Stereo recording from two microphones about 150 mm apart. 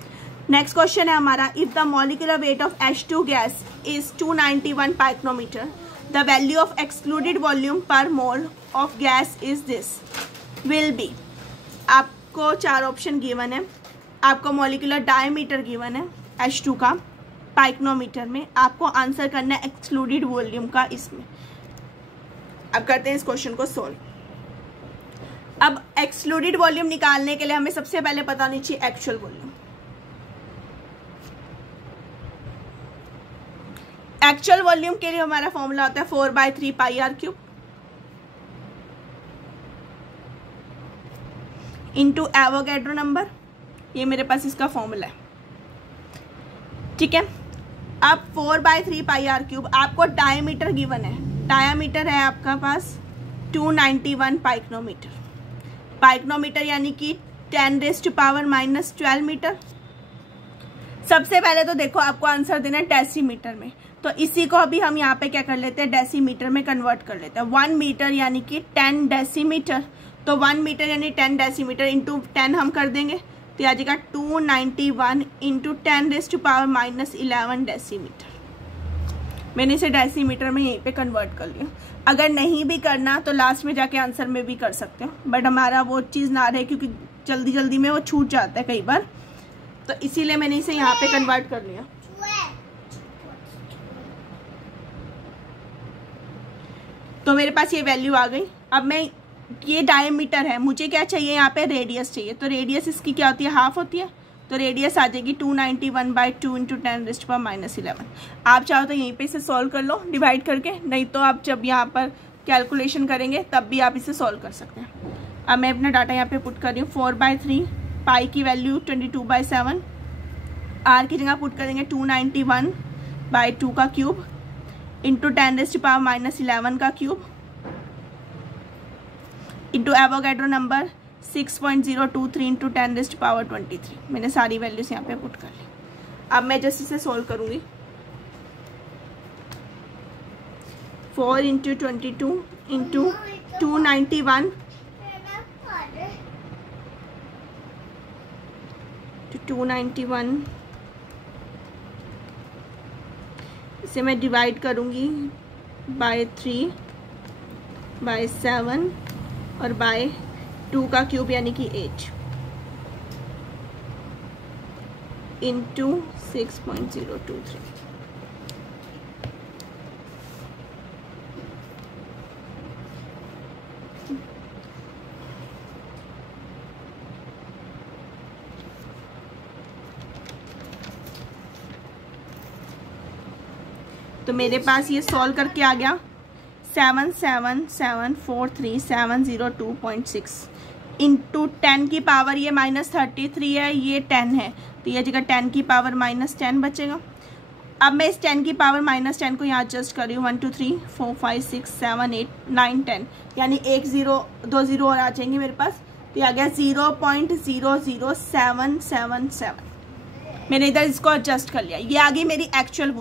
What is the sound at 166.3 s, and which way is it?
A woman's voice, 5° left (ahead or behind).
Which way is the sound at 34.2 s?
Centre (ahead or behind).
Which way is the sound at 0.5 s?
15° left (ahead or behind).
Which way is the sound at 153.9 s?
Centre (ahead or behind).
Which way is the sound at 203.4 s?
20° right (ahead or behind).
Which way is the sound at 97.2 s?
5° left (ahead or behind).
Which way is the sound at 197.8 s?
5° right (ahead or behind).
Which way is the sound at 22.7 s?
Centre (ahead or behind).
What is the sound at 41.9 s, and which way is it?
A woman's voice, 5° right (ahead or behind).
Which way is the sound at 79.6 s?
5° left (ahead or behind).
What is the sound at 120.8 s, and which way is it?
A woman's voice, 10° right (ahead or behind).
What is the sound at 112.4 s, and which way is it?
A woman's voice, 10° right (ahead or behind).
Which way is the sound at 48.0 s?
10° right (ahead or behind).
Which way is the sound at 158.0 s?
Centre (ahead or behind).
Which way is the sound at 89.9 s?
5° right (ahead or behind).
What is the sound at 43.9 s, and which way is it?
A woman's voice, centre (ahead or behind).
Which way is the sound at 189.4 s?
10° right (ahead or behind).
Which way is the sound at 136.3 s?
10° right (ahead or behind).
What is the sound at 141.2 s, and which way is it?
A woman's voice, 5° left (ahead or behind).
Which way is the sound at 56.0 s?
Centre (ahead or behind).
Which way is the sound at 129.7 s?
5° right (ahead or behind).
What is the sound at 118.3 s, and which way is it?
A woman's voice, 10° right (ahead or behind).